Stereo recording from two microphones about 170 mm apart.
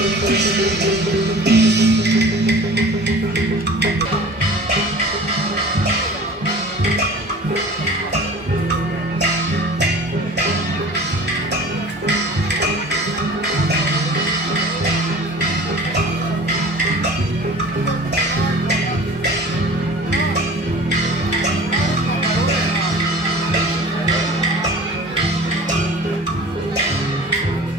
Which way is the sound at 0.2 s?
80° right.